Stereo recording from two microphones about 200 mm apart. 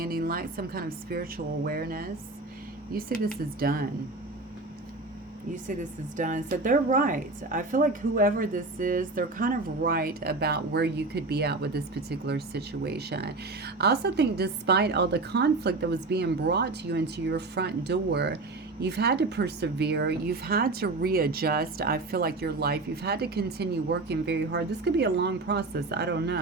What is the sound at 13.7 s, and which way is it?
A woman's voice, 55° right (ahead or behind).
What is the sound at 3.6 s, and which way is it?
A woman's voice, 45° right (ahead or behind).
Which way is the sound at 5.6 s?
40° right (ahead or behind).